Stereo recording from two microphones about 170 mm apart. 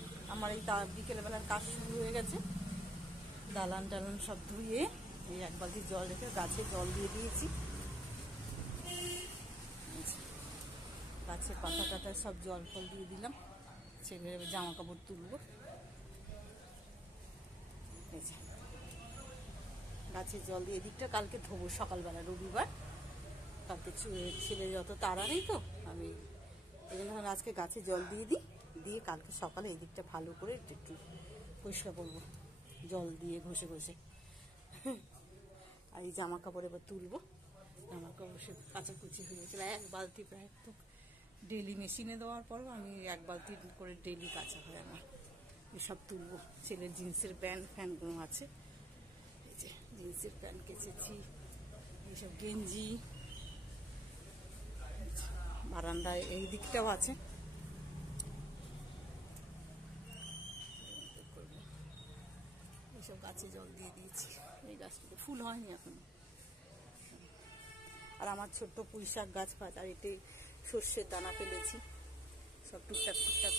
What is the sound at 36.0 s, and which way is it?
A woman's voice, 20° left (ahead or behind).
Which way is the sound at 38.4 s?
10° right (ahead or behind).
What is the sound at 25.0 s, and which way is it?
A woman's voice, centre (ahead or behind).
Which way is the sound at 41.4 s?
15° right (ahead or behind).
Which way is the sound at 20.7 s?
10° left (ahead or behind).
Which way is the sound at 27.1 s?
Centre (ahead or behind).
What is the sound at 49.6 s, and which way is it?
A woman's voice, 20° right (ahead or behind).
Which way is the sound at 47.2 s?
10° right (ahead or behind).